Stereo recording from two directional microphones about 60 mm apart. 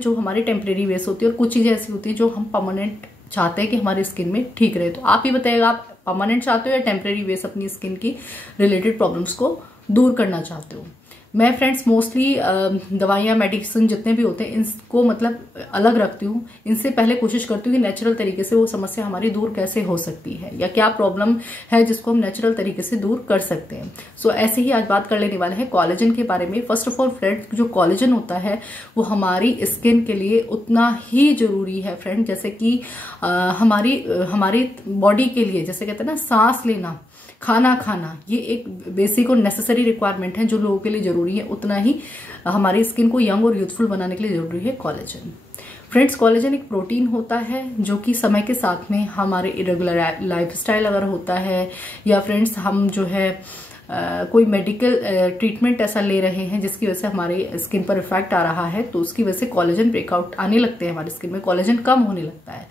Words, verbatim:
जो हमारी टेम्परेरी वेस होती है और कुछ चीजें ऐसी होती है जो हम परमानेंट चाहते हैं कि हमारी स्किन में ठीक रहे। तो आप ही बताइएगा, आप परमानेंट चाहते हो या टेम्परेरी वेस अपनी स्किन की रिलेटेड प्रॉब्लम्स को दूर करना चाहते हो। मैं फ्रेंड्स मोस्टली दवाइयाँ मेडिसिन जितने भी होते हैं इनको मतलब अलग रखती हूँ। इनसे पहले कोशिश करती हूँ कि नेचुरल तरीके से वो समस्या हमारी दूर कैसे हो सकती है या क्या प्रॉब्लम है जिसको हम नेचुरल तरीके से दूर कर सकते हैं। सो so, ऐसे ही आज बात कर लेने वाले हैं कोलेजन के बारे में। फर्स्ट ऑफ ऑल फ्रेंड्स, जो कोलेजन होता है वो हमारी स्किन के लिए उतना ही जरूरी है फ्रेंड, जैसे कि हमारी हमारी बॉडी के लिए, जैसे कहते हैं ना सांस लेना, खाना खाना, ये एक बेसिक और नेसेसरी रिक्वायरमेंट है जो लोगों के लिए जरूरी है, उतना ही हमारी स्किन को यंग और यूथफुल बनाने के लिए जरूरी है कोलेजन। फ्रेंड्स, कोलेजन एक प्रोटीन होता है जो कि समय के साथ में हमारे इरेगुलर लाइफस्टाइल अगर होता है या फ्रेंड्स हम जो है Uh, कोई मेडिकल ट्रीटमेंट uh, ऐसा ले रहे हैं जिसकी वजह से हमारे स्किन पर इफेक्ट आ रहा है, तो उसकी वजह से कोलेजन ब्रेकआउट आने लगते हैं, हमारी स्किन में कोलेजन कम होने लगता है।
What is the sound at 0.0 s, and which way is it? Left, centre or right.
Speech, left.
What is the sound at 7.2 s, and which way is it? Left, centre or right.
Speech, left.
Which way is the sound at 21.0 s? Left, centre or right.
Left.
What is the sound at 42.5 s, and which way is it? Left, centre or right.
Speech, left.